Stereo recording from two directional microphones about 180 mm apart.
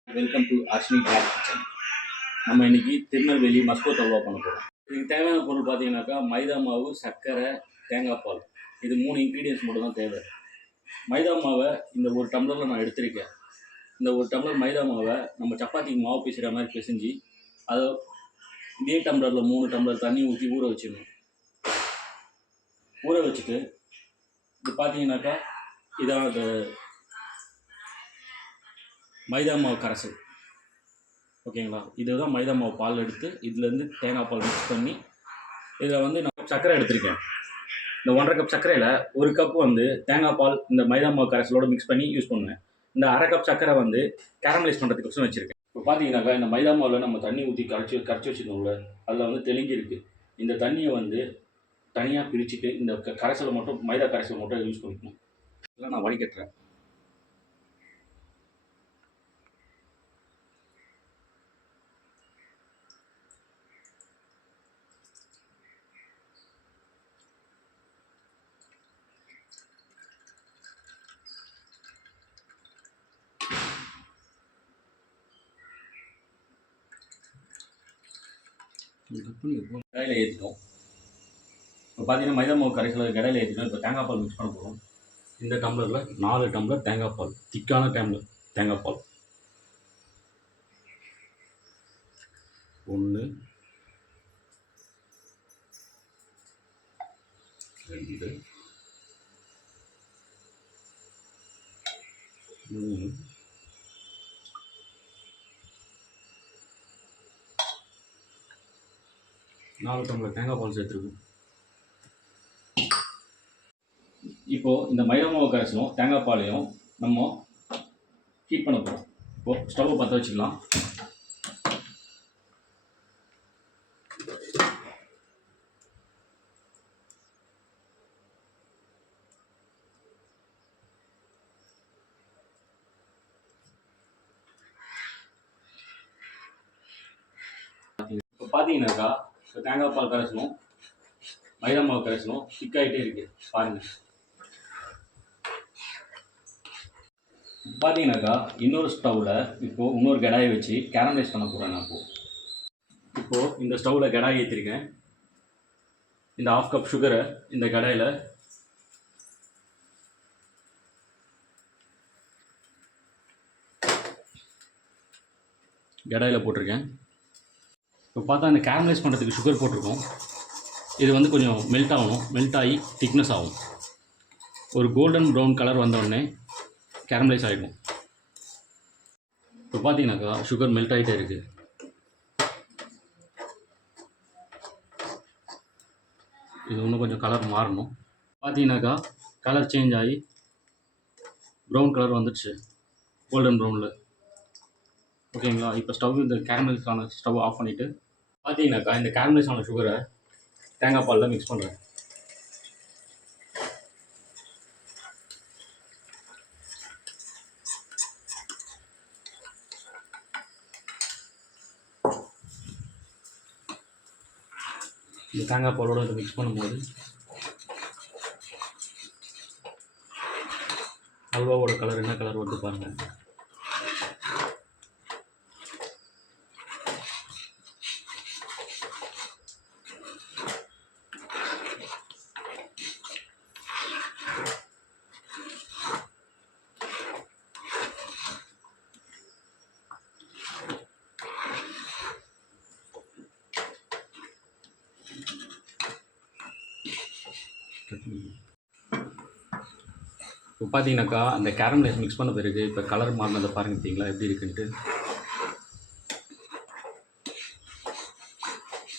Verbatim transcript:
Welcome to Ashwini class kitchen. நம்ம இன்றைக்கி திருநெல்வேலி மஸ்கோத் அல்வா பண்ண போகிறோம். இதுக்கு தேவையான பொருள் பார்த்தீங்கன்னாக்கா மைதா மாவு, சர்க்கரை, தேங்காய் பால், இது மூணு இன்க்ரீடியன்ஸ் மட்டும் தான் தேவை. மைதா மாவை இந்த ஒரு டம்ளரில் நான் எடுத்திருக்கேன். இந்த ஒரு டம்ளர் மைதா மாவை நம்ம சப்பாத்திக்கு மாவு பிசுகிற மாதிரி பிசைஞ்சு அதை இதே டம்ளரில் மூணு டம்ளர் தண்ணி ஊற்றி ஊற வச்சிடணும். ஊற வச்சுட்டு இது பார்த்தீங்கன்னாக்கா இதான் அது மைதா மாவு கரைசல். ஓகேங்களா, இதுதான் மைதா மாவு பால் எடுத்து இதுலேருந்து தேங்காய் பால் மிக்ஸ் பண்ணி இதில் வந்து நான் சர்க்கரை எடுத்திருக்கேன். இந்த ஒன்றரை கப் சர்க்கரையில் ஒரு கப் வந்து தேங்காய் பால் இந்த மைதா மாவு கரைசலோடு மிக்ஸ் பண்ணி யூஸ் பண்ணுவேன். இந்த அரை கப் சர்க்கரை வந்து கேரமலைஸ் பண்ணுறதுக்கு வச்சுருக்கேன். இப்போ பார்த்தீங்கன்னாக்கா இந்த மைதா மாவில் நம்ம தண்ணி ஊற்றி கரைச்சி கரைச்சி வச்சுருந்தோம்ல, அதில் வந்து தெளிஞ்சு இருக்குது. இந்த தண்ணியை வந்து தனியாக பிரிச்சுட்டு இந்த கரைசலை மட்டும் மைதா கரைசலை மட்டும் யூஸ் பண்ணிக்கணும். இதெல்லாம் நான் வடிகட்டுறேன். கடையில் ஏற்றிட்டோம். இப்போ பார்த்தீங்கன்னா மைதா மாவு கரைசல் கடையில் ஏற்றிட்டோம். இப்போ தேங்காய் பால் மிக்ஸ் பண்ண போகிறோம். இந்த டம்ளரில் நாலு டம்ளர் தேங்காய் பால், திக்கான டம்ளர் தேங்காய் பால். ஒன்று, ரெண்டு, மூணு, நாலு டம்ளர் தேங்காய் பால் சேர்த்துருக்கும். இப்போது இந்த மைதா மாவு கரைசலும் தேங்காய் பாலையும் நம்ம ஹீட் பண்ண போகிறோம். இப்போது ஸ்டவ்வை பற்ற வச்சுக்கலாம். இப்போ பார்த்தீங்கன்னாக்கா இப்போ தேங்காய் பால் கரைசலும் மைதா மாவு கரைசலும் திக்காகிட்டே இருக்குது. பாருங்கள், பார்த்தீங்கன்னாக்கா இன்னொரு ஸ்டவ்வில் இப்போது இன்னொரு கடாயை வச்சு கேரமலைஸ் பண்ண போகிறேன். நான் இப்போது இப்போது இந்த ஸ்டவ்வில் கடாயை ஏற்றிருக்கேன். இந்த ஹாஃப் கப் சுகரை இந்த கடாயில் கடாயில் போட்டிருக்கேன். இப்போ பார்த்தா இந்த கேரமலைஸ் பண்ணுறதுக்கு சுகர் போட்டிருக்கோம். இது வந்து கொஞ்சம் மெல்ட் ஆகணும். மெல்ட் ஆகி திக்னஸ் ஆகும். ஒரு கோல்டன் ப்ரௌன் கலர் வந்தோடனே கேரமலைஸ் ஆகிடும். இப்போ பார்த்தீங்கன்னாக்கா சுகர் மெல்ட் ஆகிட்டே இருக்குது. இது இன்னும் கொஞ்சம் கலர் மாறணும். பார்த்தீங்கன்னாக்கா கலர் சேஞ்ச் ஆகி ப்ரௌன் கலர் வந்துடுச்சு, கோல்டன் ப்ரௌனில். ஓகேங்களா, இப்போ ஸ்டவ் இந்த கேரமலைஸான ஸ்டவ் ஆஃப் பண்ணிவிட்டு பார்த்தீங்கன்னாக்கா இந்த கேரமலைஸான சுகரை தேங்காய் பாலில் மிக்ஸ் பண்ணுறேன். இந்த தேங்காய் பாலோடு அதை மிக்ஸ் பண்ணும்போது அல்வாவோட கலர் என்ன கலர் வந்து பாருங்கள். இப்போ பார்த்தீங்கன்னாக்கா அந்த கேரமலைஸ் மிக்ஸ் பண்ண பிறகு இப்போ கலர் மாறினதை பாருங்க, பார்த்தீங்களா எப்படி இருக்குன்ட்டு.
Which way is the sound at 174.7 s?
40° right (ahead or behind).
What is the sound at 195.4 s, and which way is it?
Speech, 25° right (ahead or behind).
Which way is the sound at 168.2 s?
45° right (ahead or behind).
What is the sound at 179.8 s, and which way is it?
Speech, 35° right (ahead or behind).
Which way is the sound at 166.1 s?
25° right (ahead or behind).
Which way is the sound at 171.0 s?
40° right (ahead or behind).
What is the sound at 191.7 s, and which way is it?
Speech, 30° right (ahead or behind).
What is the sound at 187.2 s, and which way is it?
Speech, 20° right (ahead or behind).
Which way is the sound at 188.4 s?
30° right (ahead or behind).